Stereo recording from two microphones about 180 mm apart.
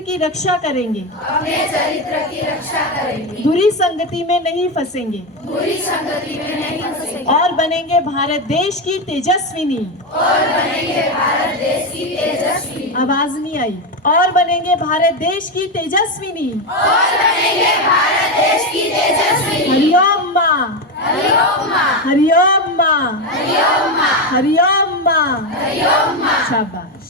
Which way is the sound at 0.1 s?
40° left (ahead or behind).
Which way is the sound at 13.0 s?
50° left (ahead or behind).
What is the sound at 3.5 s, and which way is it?
A woman's voice, 40° left (ahead or behind).